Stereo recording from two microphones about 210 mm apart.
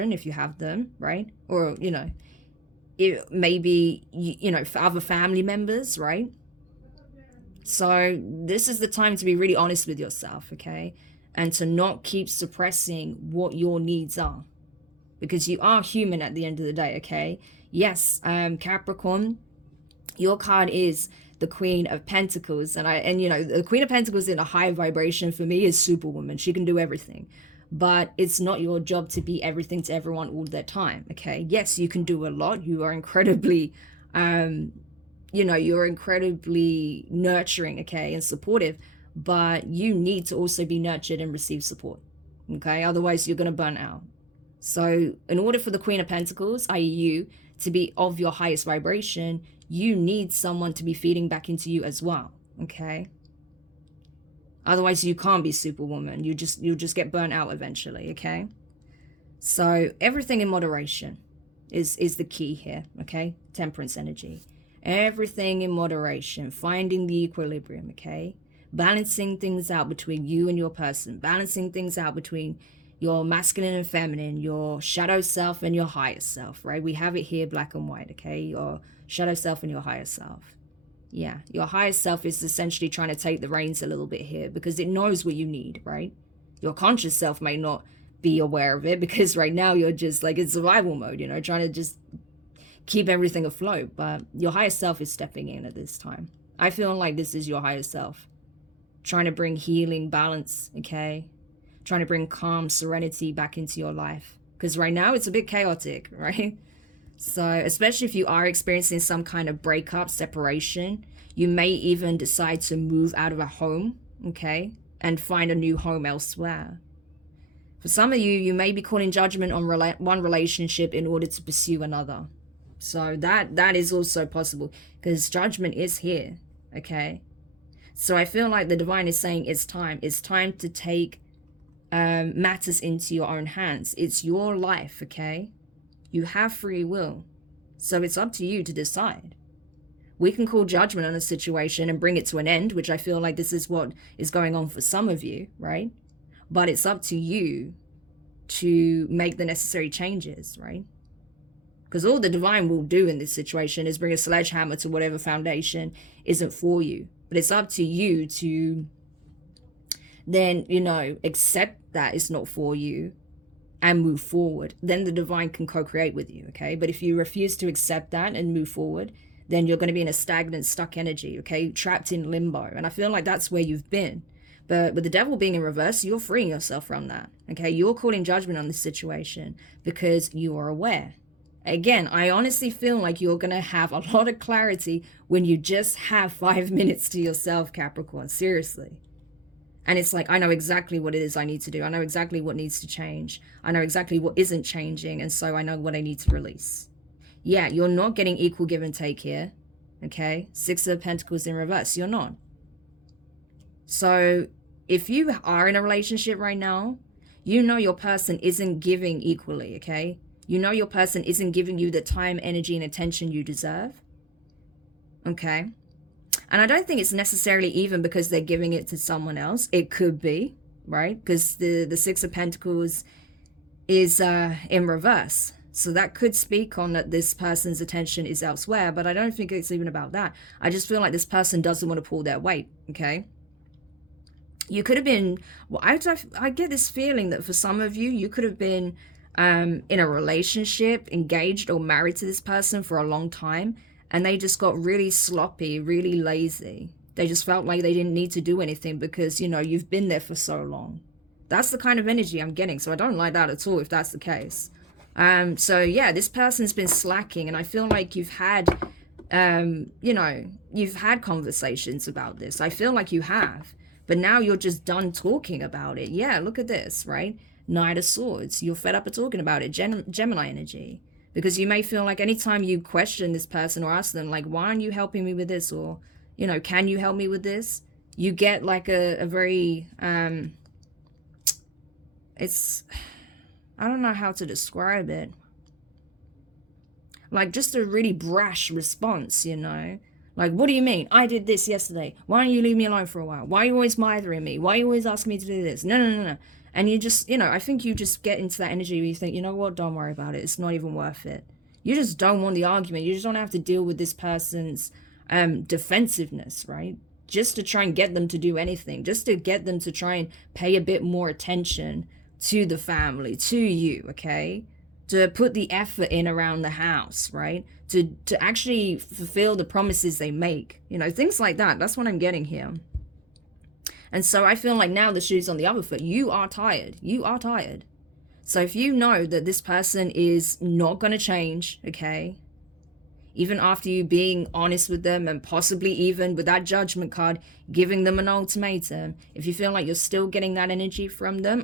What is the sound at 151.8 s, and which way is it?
Speech, 40° right (ahead or behind).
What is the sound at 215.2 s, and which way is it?
Speech, 45° right (ahead or behind).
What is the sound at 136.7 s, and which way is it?
Speech, 45° right (ahead or behind).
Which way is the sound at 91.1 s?
35° right (ahead or behind).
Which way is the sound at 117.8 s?
40° right (ahead or behind).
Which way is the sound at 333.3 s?
40° right (ahead or behind).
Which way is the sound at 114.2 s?
40° right (ahead or behind).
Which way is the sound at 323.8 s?
45° right (ahead or behind).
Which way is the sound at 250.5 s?
35° right (ahead or behind).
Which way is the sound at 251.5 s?
40° right (ahead or behind).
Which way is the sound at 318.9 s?
35° right (ahead or behind).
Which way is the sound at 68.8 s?
35° right (ahead or behind).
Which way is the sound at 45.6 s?
35° right (ahead or behind).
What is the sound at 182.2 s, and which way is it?
A woman's voice, 40° right (ahead or behind).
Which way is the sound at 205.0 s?
40° right (ahead or behind).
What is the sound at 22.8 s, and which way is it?
Speech, 35° right (ahead or behind).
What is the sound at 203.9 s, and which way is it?
Speech, 40° right (ahead or behind).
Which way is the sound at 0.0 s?
40° right (ahead or behind).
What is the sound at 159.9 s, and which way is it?
Speech, 35° right (ahead or behind).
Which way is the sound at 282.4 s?
45° right (ahead or behind).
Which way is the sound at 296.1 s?
40° right (ahead or behind).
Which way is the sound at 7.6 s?
35° right (ahead or behind).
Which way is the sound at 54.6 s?
40° right (ahead or behind).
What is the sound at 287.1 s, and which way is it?
Speech, 40° right (ahead or behind).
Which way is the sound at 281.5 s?
45° right (ahead or behind).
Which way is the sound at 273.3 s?
40° right (ahead or behind).